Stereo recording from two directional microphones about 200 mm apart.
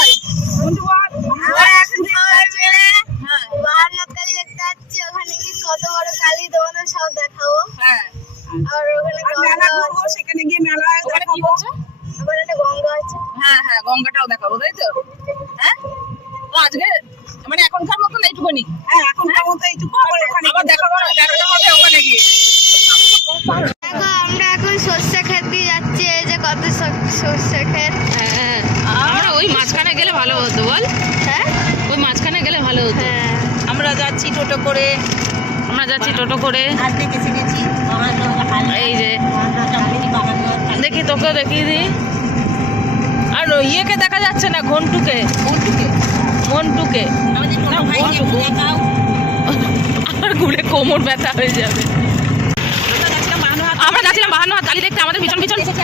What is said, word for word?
কত বড় কালী তোমাদের সব দেখাবো। হ্যাঁ আর ওখানে মেলা ঘুরবো, সেখানে গিয়ে মেলা দেখাবো। আবার একটা গঙ্গা আছে। হ্যাঁ হ্যাঁ গঙ্গাটাও দেখাবো, তাই তো? হ্যাঁ তো আজকে মানে এখনকার মতন এইটুকুনি। হ্যাঁ এখনকার মতো এইটুকু, আবার ওখানে আবার দেখাবো, দেখানো হবে ওখানে গিয়ে। দেখো আমরা এখন সরষে ক্ষেত দিয়ে যাচ্ছি, এই যে কত সরষে ক্ষেত। হ্যাঁ আমরা ওই মাঝখানে গেলে ভালো হতো বল। হ্যাঁ ওই মাঝখানে গেলে ভালো হতো। হ্যাঁ আমরা যাচ্ছি টোটো করে, আমরা যাচ্ছি টোটো করে। এই যে দেখি, তোকে দেখিয়ে দিই। আর ইয়েকে দেখা যাচ্ছে না, ঘন্টুকে ঘন্টুকে মন্টুকে আমার ঘুরে কোমর ব্যথা হয়ে যাবে। আমরা যাচ্ছিলাম বাহান্ন হাত কালী দেখতে, আমাদের পিছন পিছন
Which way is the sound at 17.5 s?
20° right (ahead or behind).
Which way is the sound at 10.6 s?
20° left (ahead or behind).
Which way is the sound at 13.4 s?
25° right (ahead or behind).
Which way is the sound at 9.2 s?
25° left (ahead or behind).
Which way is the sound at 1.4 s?
10° left (ahead or behind).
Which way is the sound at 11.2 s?
20° right (ahead or behind).